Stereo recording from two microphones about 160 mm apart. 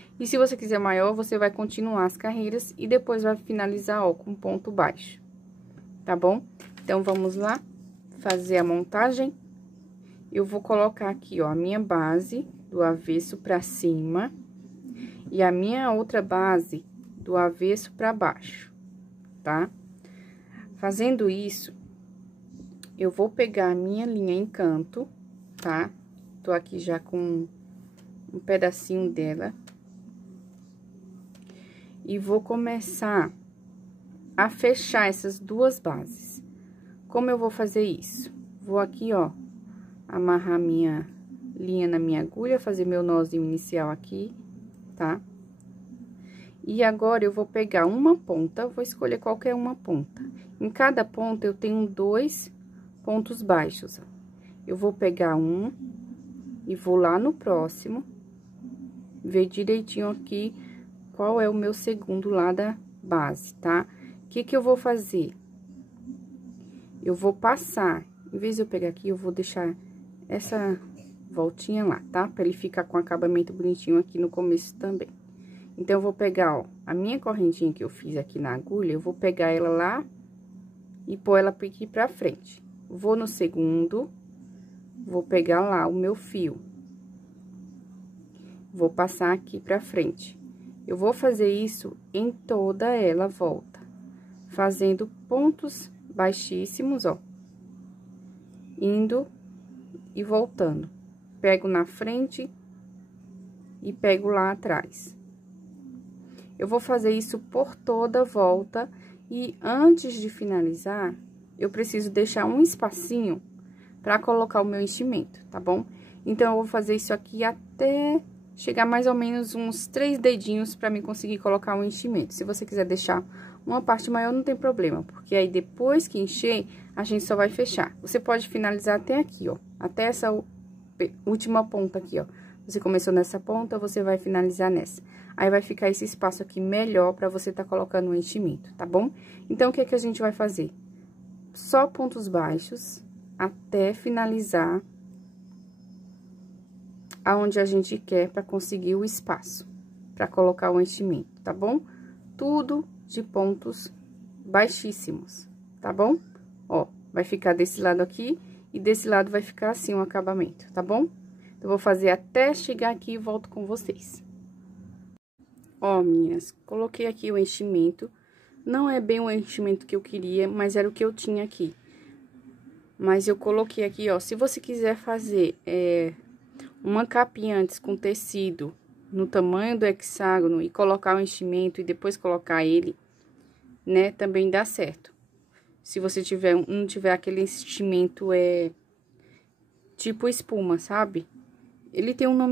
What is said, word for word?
E se você quiser maior, você vai continuar as carreiras e depois vai finalizar, ó, com ponto baixo, tá bom? Então, vamos lá fazer a montagem. Eu vou colocar aqui, ó, a minha base do avesso pra cima e a minha outra base do avesso pra baixo, tá? Fazendo isso, eu vou pegar a minha linha em canto, tá? Tô aqui já com um pedacinho dela. E vou começar a fechar essas duas bases. Como eu vou fazer isso? Vou aqui, ó, amarrar minha linha na minha agulha, fazer meu nozinho inicial aqui, tá? E agora, eu vou pegar uma ponta, vou escolher qualquer uma ponta. Em cada ponta, eu tenho dois pontos baixos, ó. Eu vou pegar um e vou lá no próximo, ver direitinho aqui qual é o meu segundo lá da base, tá? O que que eu vou fazer? Eu vou passar, em vez de eu pegar aqui, eu vou deixar essa voltinha lá, tá? Pra ele ficar com acabamento bonitinho aqui no começo também. Então, eu vou pegar, ó, a minha correntinha que eu fiz aqui na agulha, eu vou pegar ela lá e pôr ela aqui pra frente. Vou no segundo, vou pegar lá o meu fio. Vou passar aqui pra frente. Eu vou fazer isso em toda ela volta, fazendo pontos baixíssimos, ó, indo e voltando. Pego na frente e pego lá atrás. Eu vou fazer isso por toda a volta e antes de finalizar, eu preciso deixar um espacinho para colocar o meu enchimento, tá bom? Então, eu vou fazer isso aqui até chegar mais ou menos uns três dedinhos para mim conseguir colocar o enchimento. Se você quiser deixar uma parte maior, não tem problema, porque aí depois que encher, a gente só vai fechar. Você pode finalizar até aqui, ó, até essa última ponta aqui, ó. Você começou nessa ponta, você vai finalizar nessa. Aí, vai ficar esse espaço aqui melhor para você tá colocando o enchimento, tá bom? Então, o que é que a gente vai fazer? Só pontos baixos até finalizar aonde a gente quer para conseguir o espaço para colocar o enchimento, tá bom? Tudo de pontos baixíssimos, tá bom? Ó, vai ficar desse lado aqui e desse lado vai ficar assim o acabamento, tá bom? Eu vou fazer até chegar aqui e volto com vocês. Ó, meninas, coloquei aqui o enchimento. Não é bem o enchimento que eu queria, mas era o que eu tinha aqui. Mas eu coloquei aqui, ó, se você quiser fazer é, uma capinha antes com tecido no tamanho do hexágono e colocar o enchimento e depois colocar ele, né, também dá certo. Se você tiver, não tiver aquele enchimento é tipo espuma, sabe? Ele tem um nome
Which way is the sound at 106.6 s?
15° left (ahead or behind).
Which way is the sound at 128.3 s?
10° left (ahead or behind).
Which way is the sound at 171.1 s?
10° right (ahead or behind).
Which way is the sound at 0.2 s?
5° left (ahead or behind).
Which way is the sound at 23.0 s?
10° right (ahead or behind).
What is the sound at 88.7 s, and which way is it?
A woman's voice, 15° left (ahead or behind).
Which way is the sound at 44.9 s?
10° left (ahead or behind).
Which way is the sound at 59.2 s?
10° left (ahead or behind).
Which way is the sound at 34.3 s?
10° left (ahead or behind).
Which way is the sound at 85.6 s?
10° left (ahead or behind).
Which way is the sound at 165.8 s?
5° right (ahead or behind).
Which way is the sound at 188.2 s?
15° right (ahead or behind).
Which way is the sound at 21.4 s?
10° left (ahead or behind).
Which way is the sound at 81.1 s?
10° left (ahead or behind).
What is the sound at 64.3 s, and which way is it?
A woman's voice, 10° left (ahead or behind).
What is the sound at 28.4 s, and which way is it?
A woman's voice, 5° right (ahead or behind).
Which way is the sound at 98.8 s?
15° left (ahead or behind).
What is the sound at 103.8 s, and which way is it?
A woman's voice, 15° left (ahead or behind).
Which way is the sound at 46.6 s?
10° left (ahead or behind).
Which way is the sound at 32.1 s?
10° left (ahead or behind).